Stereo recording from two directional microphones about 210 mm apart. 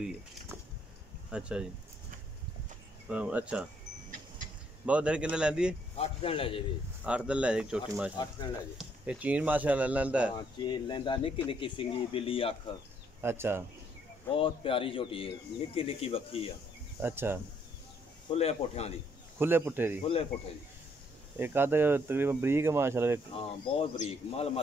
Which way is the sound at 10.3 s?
20° left (ahead or behind).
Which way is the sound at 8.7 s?
5° right (ahead or behind).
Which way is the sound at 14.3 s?
25° left (ahead or behind).